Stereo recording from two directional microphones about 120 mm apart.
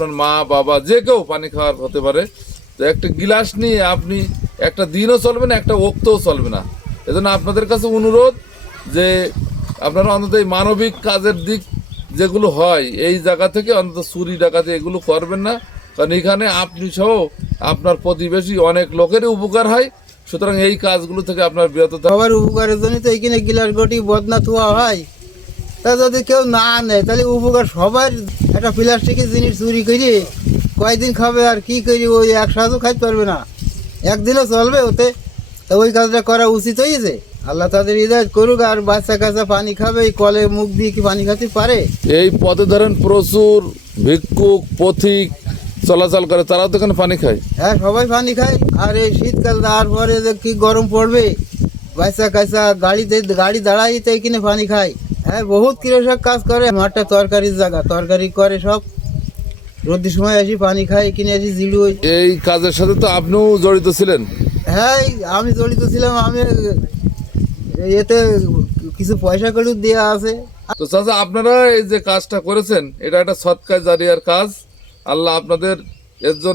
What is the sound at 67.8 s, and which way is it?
Speech, 25° left (ahead or behind).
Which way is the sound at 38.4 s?
30° left (ahead or behind).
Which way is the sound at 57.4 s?
30° left (ahead or behind).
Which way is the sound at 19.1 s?
40° left (ahead or behind).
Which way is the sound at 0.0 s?
40° left (ahead or behind).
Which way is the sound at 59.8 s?
30° left (ahead or behind).